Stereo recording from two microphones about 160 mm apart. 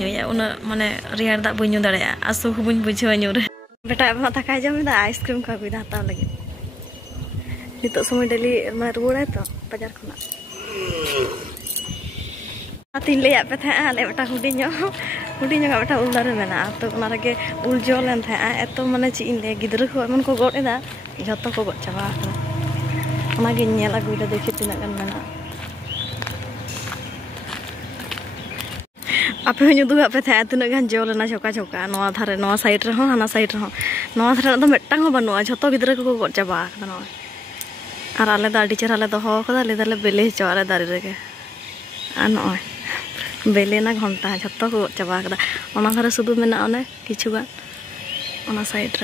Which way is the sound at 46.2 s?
20° left (ahead or behind).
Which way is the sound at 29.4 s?
10° right (ahead or behind).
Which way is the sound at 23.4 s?
10° right (ahead or behind).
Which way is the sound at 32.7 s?
15° right (ahead or behind).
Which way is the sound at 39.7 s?
10° right (ahead or behind).